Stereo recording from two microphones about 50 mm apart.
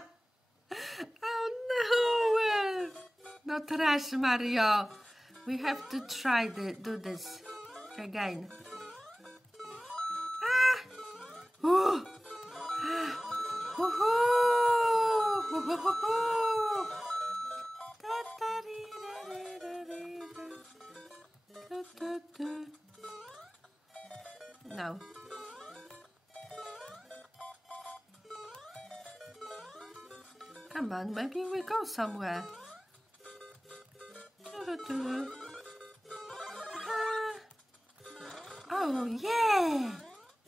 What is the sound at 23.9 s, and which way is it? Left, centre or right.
Music, centre.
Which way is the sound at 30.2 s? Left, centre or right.
Centre.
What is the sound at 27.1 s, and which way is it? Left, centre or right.
Music, left.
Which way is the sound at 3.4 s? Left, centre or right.
Centre.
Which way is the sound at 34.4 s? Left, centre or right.
Centre.